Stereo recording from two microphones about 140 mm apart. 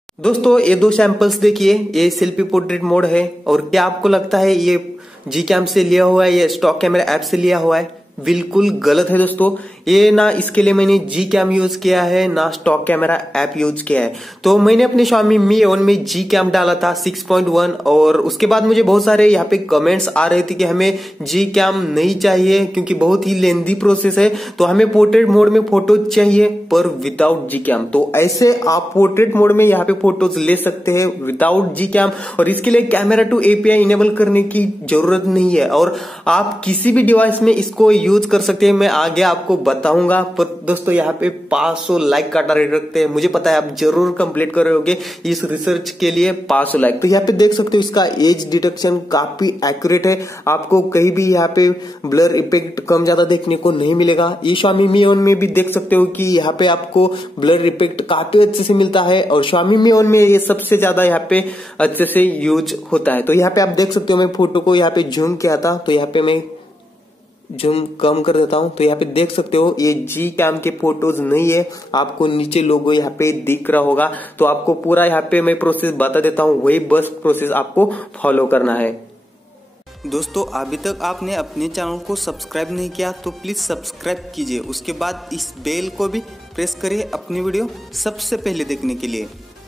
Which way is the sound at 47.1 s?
25° left (ahead or behind).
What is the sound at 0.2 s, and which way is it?
Speech, 5° left (ahead or behind).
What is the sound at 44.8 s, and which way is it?
Speech, centre (ahead or behind).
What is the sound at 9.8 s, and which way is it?
Speech, centre (ahead or behind).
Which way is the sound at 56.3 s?
30° left (ahead or behind).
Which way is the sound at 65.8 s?
35° left (ahead or behind).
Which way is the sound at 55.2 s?
20° left (ahead or behind).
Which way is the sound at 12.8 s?
10° left (ahead or behind).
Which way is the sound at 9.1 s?
10° left (ahead or behind).